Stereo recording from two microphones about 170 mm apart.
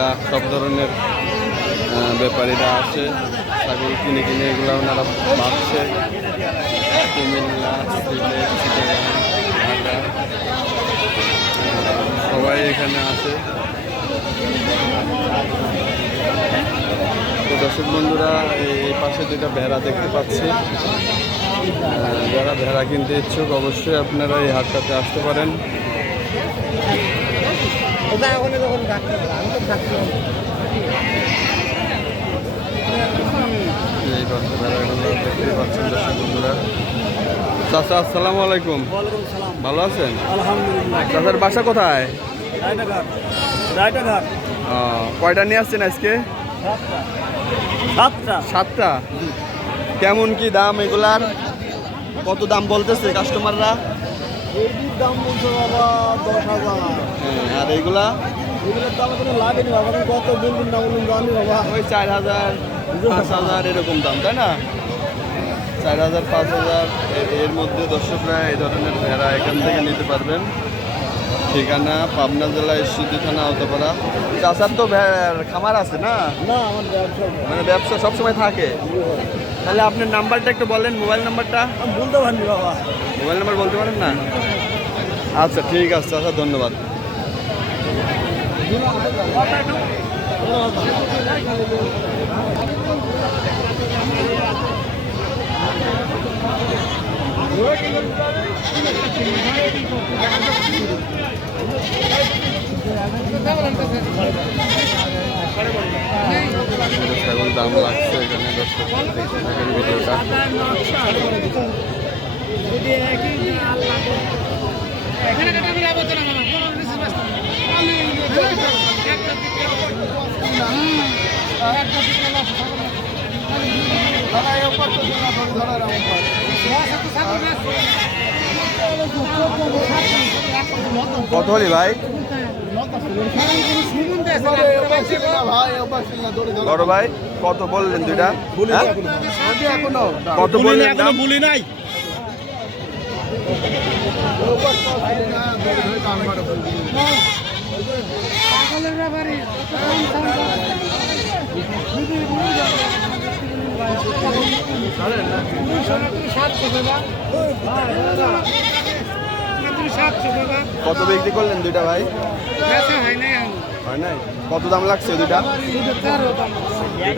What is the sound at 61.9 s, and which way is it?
Speech, centre (ahead or behind).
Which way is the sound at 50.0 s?
20° right (ahead or behind).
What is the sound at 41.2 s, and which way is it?
Speech, 15° right (ahead or behind).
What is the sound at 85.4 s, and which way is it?
Speech, 10° right (ahead or behind).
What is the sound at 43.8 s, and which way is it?
Speech, 15° right (ahead or behind).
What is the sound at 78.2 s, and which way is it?
Speech, centre (ahead or behind).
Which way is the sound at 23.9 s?
10° right (ahead or behind).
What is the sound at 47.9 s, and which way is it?
Speech, 10° right (ahead or behind).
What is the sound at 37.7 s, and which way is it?
Speech, 10° right (ahead or behind).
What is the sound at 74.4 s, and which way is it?
Speech, 15° left (ahead or behind).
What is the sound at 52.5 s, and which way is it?
Speech, centre (ahead or behind).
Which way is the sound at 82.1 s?
15° right (ahead or behind).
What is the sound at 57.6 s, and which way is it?
Speech, centre (ahead or behind).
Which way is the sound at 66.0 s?
Centre (ahead or behind).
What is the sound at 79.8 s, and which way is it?
Speech, 10° right (ahead or behind).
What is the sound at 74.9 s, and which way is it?
Speech, centre (ahead or behind).